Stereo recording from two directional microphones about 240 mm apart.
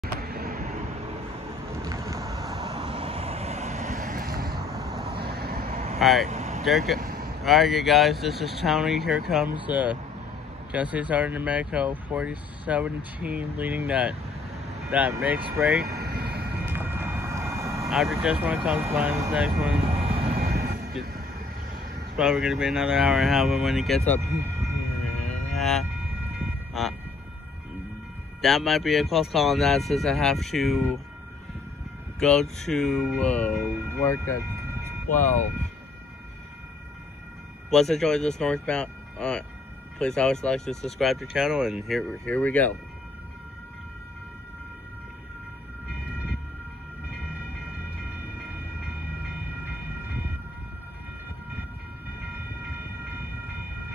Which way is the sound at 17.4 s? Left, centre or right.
Centre.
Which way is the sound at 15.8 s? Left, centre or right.
Right.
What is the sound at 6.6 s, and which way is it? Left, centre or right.
Speech, centre.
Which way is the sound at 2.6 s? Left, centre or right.
Right.